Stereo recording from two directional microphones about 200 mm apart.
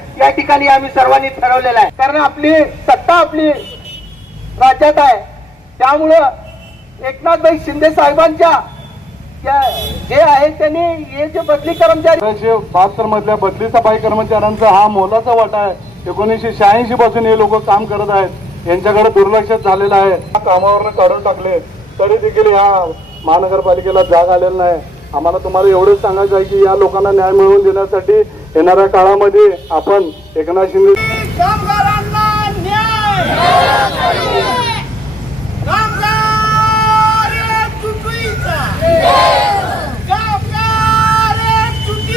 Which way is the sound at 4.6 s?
5° right (ahead or behind).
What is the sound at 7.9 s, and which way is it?
Speech, 10° right (ahead or behind).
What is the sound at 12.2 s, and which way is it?
Speech, 25° right (ahead or behind).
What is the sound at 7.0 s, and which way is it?
A man's voice, 5° left (ahead or behind).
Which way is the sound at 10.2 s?
10° right (ahead or behind).